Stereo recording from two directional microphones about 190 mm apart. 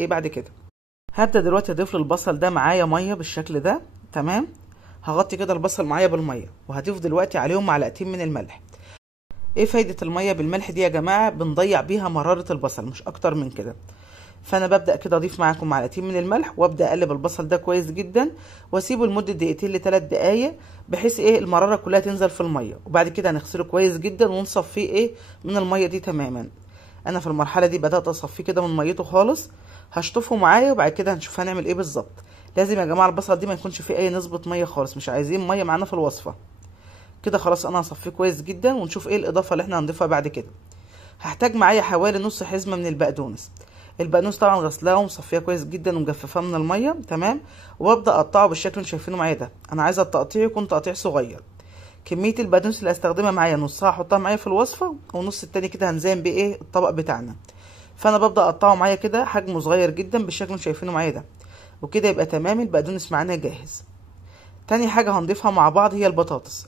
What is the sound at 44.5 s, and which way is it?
A woman's voice, 5° right (ahead or behind).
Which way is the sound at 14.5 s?
5° right (ahead or behind).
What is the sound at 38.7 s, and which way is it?
Speech, 5° left (ahead or behind).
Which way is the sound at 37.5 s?
5° right (ahead or behind).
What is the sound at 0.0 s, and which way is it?
Speech, 10° right (ahead or behind).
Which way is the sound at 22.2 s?
5° right (ahead or behind).